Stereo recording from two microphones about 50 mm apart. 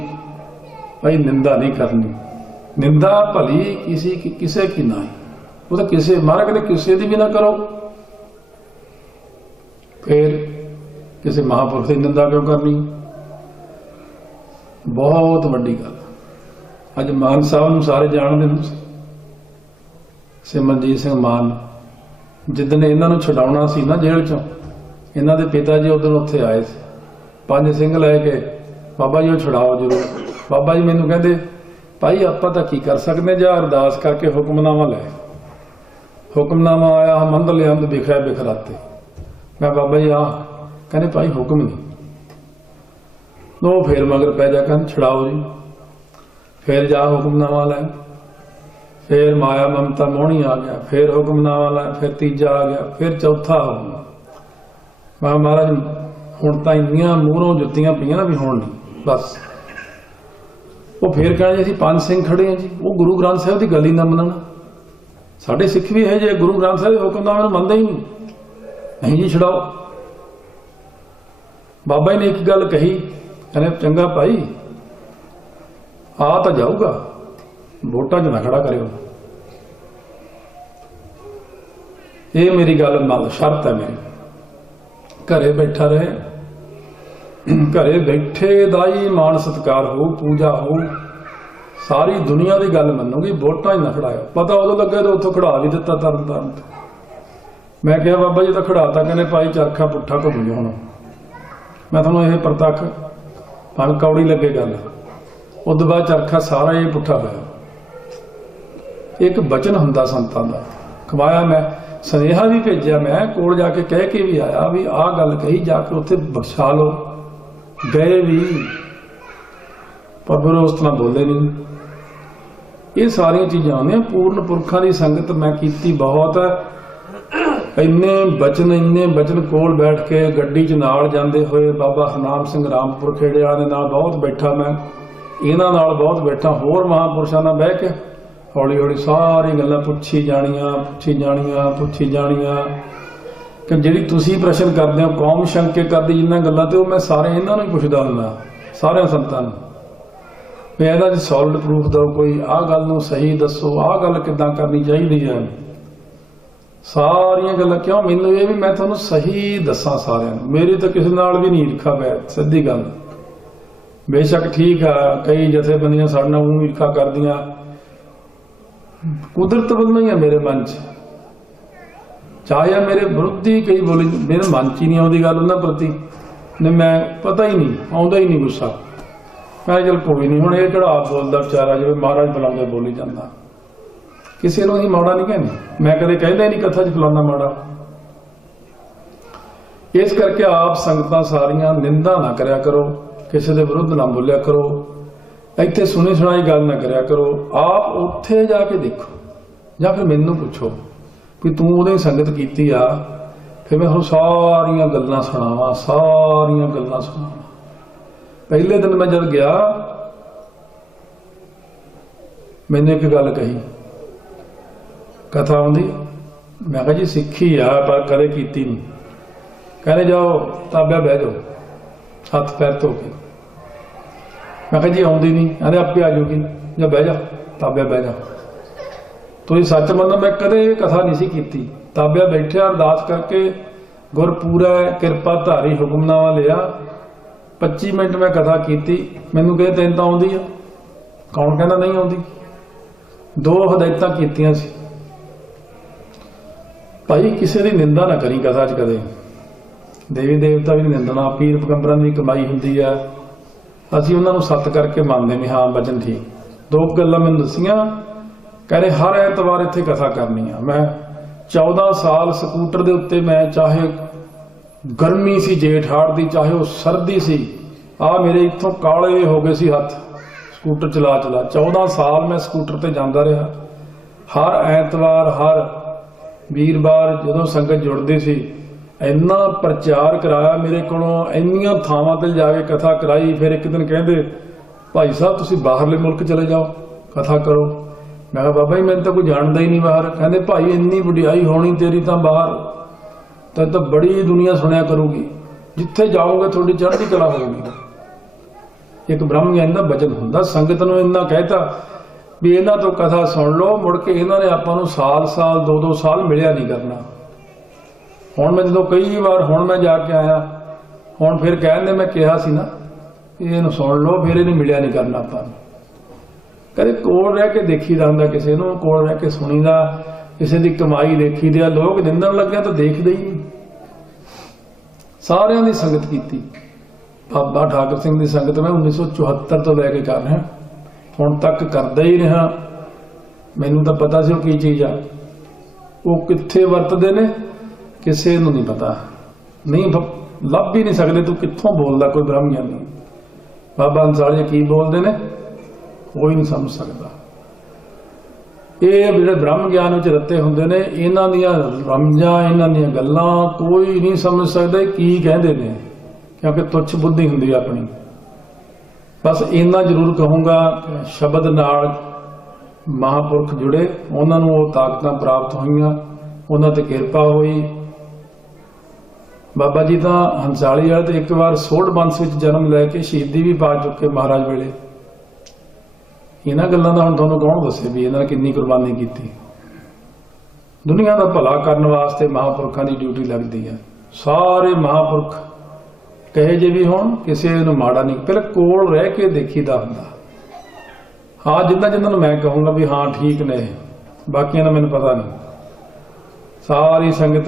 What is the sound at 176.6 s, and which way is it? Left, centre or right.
A man's voice, right.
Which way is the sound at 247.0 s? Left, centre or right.
Centre.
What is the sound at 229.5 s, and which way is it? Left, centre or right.
A man's voice, centre.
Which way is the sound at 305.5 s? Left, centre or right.
Right.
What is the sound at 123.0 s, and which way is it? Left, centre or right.
A man's voice, centre.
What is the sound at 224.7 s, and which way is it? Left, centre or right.
A man's voice, centre.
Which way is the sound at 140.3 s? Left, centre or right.
Right.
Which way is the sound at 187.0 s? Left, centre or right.
Right.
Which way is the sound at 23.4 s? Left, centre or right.
Centre.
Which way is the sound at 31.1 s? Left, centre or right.
Centre.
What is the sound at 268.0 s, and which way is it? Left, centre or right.
A man's voice, right.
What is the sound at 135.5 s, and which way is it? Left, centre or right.
A man's voice, right.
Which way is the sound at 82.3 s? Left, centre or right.
Right.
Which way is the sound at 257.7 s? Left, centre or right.
Centre.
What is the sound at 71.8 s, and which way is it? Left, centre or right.
A man's voice, centre.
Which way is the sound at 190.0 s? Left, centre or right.
Centre.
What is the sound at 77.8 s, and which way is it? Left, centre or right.
A man's voice, right.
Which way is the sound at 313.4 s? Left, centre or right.
Right.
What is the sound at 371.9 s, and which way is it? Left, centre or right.
A man's voice, right.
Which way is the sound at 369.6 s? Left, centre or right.
Centre.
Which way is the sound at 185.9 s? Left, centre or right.
Right.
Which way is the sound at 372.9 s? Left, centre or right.
Centre.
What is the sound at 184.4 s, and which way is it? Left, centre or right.
A man's voice, centre.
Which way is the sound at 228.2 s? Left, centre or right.
Centre.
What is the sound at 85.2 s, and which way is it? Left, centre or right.
A man's voice, right.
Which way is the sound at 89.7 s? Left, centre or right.
Right.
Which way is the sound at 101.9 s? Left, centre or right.
Right.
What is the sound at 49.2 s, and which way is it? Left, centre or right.
A man's voice, right.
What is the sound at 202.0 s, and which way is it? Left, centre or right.
A man's voice, centre.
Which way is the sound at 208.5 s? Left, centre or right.
Centre.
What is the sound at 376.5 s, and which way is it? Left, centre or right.
A man's voice, right.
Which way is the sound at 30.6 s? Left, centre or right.
Right.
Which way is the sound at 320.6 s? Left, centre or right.
Right.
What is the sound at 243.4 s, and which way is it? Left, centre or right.
A man's voice, centre.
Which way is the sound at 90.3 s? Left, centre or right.
Centre.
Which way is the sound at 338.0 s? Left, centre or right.
Centre.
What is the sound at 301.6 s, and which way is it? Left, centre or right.
A man's voice, centre.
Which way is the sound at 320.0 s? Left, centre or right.
Centre.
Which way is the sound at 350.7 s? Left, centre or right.
Right.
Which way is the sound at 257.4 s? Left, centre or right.
Centre.